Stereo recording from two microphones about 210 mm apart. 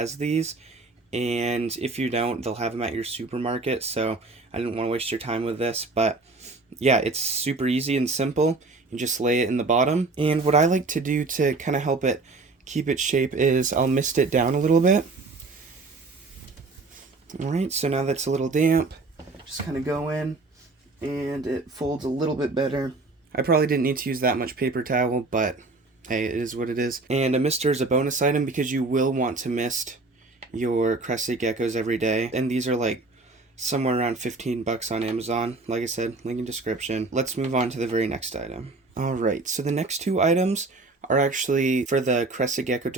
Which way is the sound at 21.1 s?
10° right (ahead or behind).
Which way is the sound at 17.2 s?
35° right (ahead or behind).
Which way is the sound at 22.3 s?
20° right (ahead or behind).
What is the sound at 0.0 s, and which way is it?
Speech, 30° right (ahead or behind).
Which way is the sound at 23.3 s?
45° right (ahead or behind).